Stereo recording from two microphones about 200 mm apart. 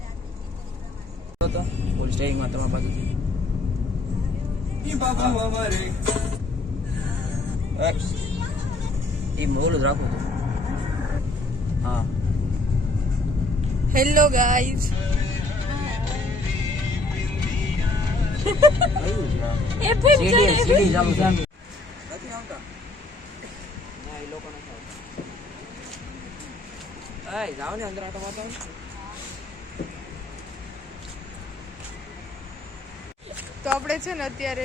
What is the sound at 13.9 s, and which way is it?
Speech, 45° right (ahead or behind).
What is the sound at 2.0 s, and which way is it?
Speech, 65° right (ahead or behind).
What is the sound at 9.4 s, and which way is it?
Speech, 70° right (ahead or behind).